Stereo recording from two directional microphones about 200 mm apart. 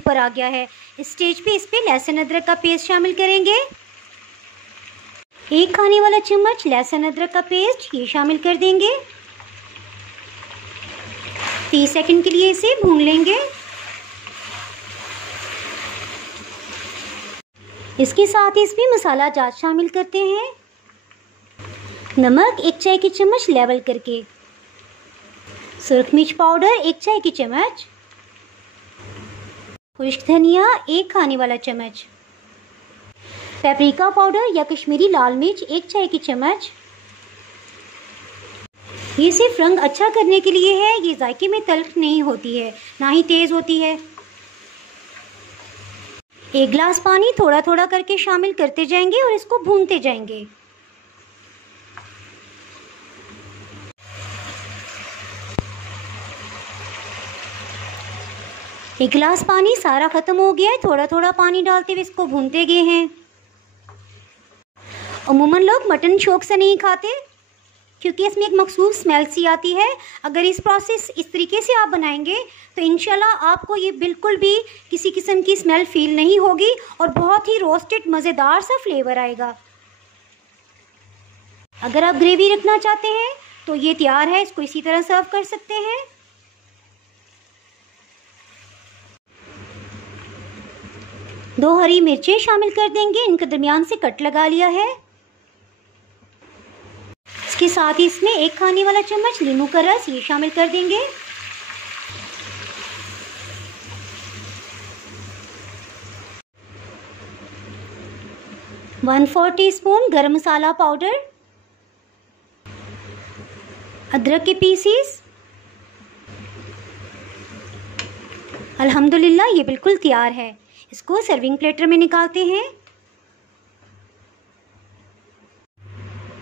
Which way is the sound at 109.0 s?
30° right (ahead or behind).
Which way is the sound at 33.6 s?
25° right (ahead or behind).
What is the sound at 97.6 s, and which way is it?
Speech, 35° right (ahead or behind).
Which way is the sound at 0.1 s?
45° right (ahead or behind).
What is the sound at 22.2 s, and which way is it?
A woman's voice, 25° right (ahead or behind).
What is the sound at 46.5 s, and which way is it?
A woman's voice, 35° right (ahead or behind).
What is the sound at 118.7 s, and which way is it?
A woman's voice, 40° right (ahead or behind).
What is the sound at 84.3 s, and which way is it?
Speech, 35° right (ahead or behind).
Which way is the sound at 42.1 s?
35° right (ahead or behind).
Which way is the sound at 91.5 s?
30° right (ahead or behind).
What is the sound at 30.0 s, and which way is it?
Speech, 30° right (ahead or behind).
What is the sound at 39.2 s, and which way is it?
Speech, 25° right (ahead or behind).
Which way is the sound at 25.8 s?
30° right (ahead or behind).